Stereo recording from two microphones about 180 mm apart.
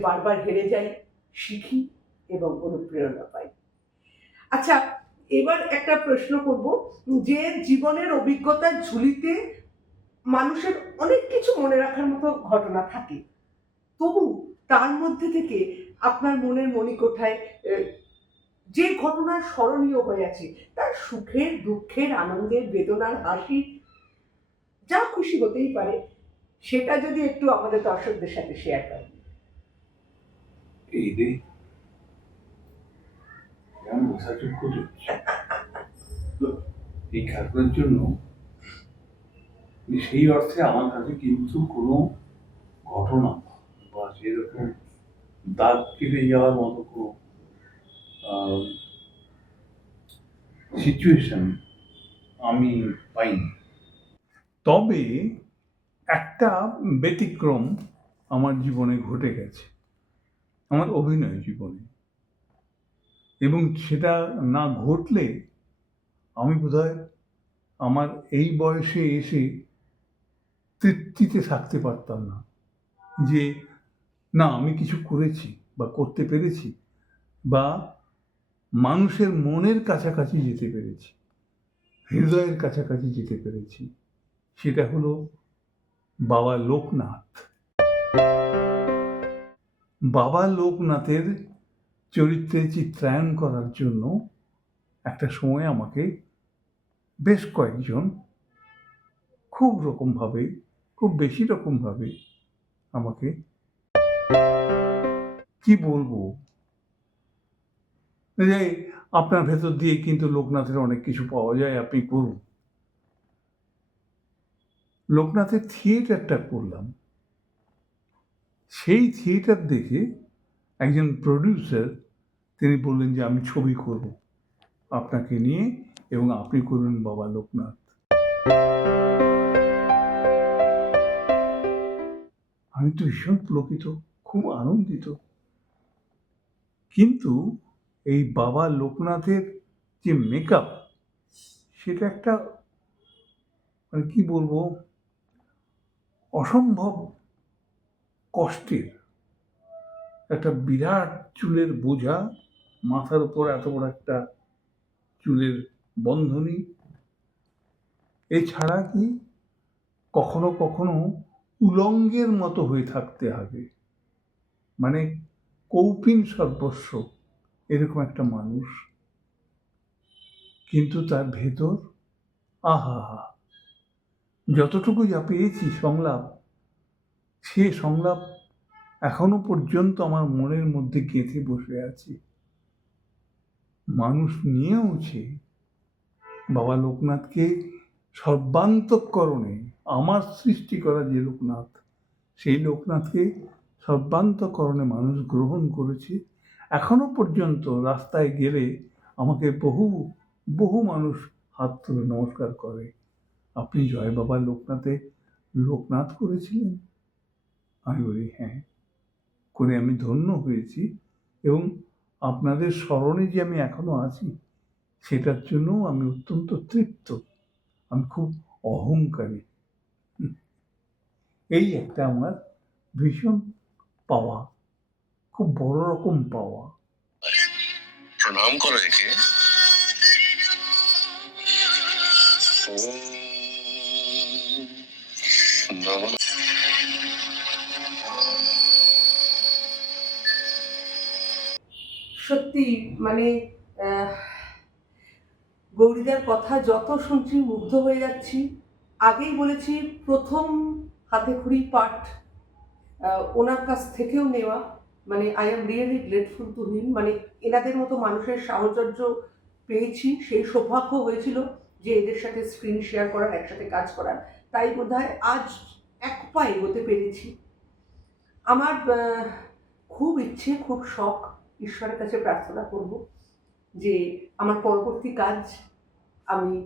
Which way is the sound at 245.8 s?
15° right (ahead or behind).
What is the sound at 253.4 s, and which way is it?
A woman's voice, 15° right (ahead or behind).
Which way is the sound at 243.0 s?
15° right (ahead or behind).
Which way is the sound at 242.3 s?
10° right (ahead or behind).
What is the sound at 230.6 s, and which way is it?
Music, 15° right (ahead or behind).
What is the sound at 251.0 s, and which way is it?
A woman's voice, 15° right (ahead or behind).